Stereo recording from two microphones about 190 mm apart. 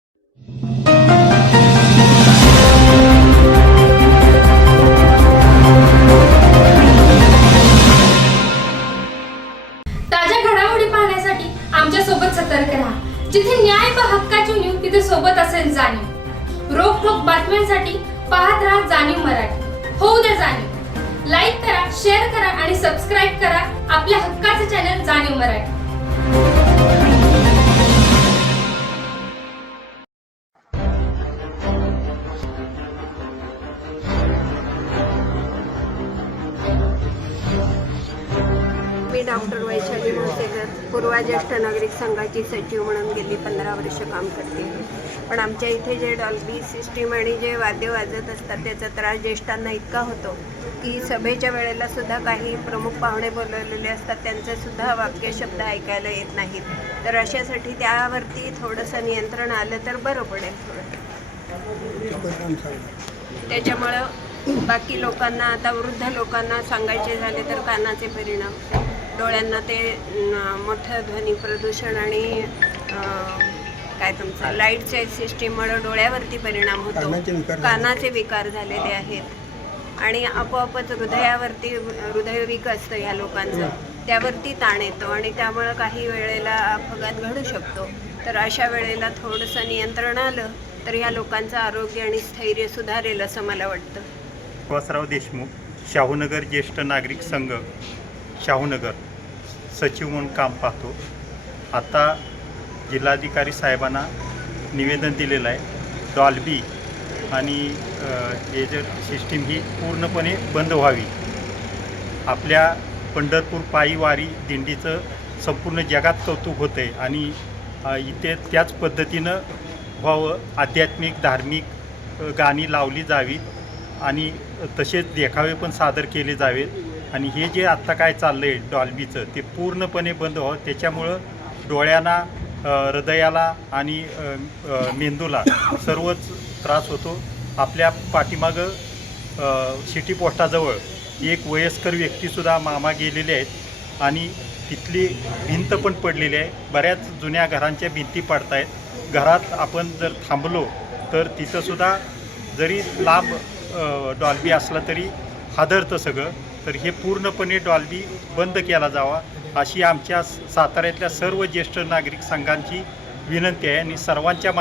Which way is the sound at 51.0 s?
15° right (ahead or behind).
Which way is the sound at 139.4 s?
5° right (ahead or behind).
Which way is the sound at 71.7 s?
15° right (ahead or behind).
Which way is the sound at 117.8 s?
5° right (ahead or behind).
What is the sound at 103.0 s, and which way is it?
Speech, 5° right (ahead or behind).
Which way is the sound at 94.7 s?
5° right (ahead or behind).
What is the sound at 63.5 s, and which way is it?
A woman's voice, 5° right (ahead or behind).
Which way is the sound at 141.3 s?
5° right (ahead or behind).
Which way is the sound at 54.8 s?
15° right (ahead or behind).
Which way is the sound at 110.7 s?
5° left (ahead or behind).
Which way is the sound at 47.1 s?
15° right (ahead or behind).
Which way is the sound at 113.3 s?
5° right (ahead or behind).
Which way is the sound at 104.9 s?
10° right (ahead or behind).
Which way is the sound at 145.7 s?
Centre (ahead or behind).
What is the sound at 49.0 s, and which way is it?
Speech, 15° right (ahead or behind).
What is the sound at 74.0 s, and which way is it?
A woman's voice, 10° right (ahead or behind).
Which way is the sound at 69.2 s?
20° right (ahead or behind).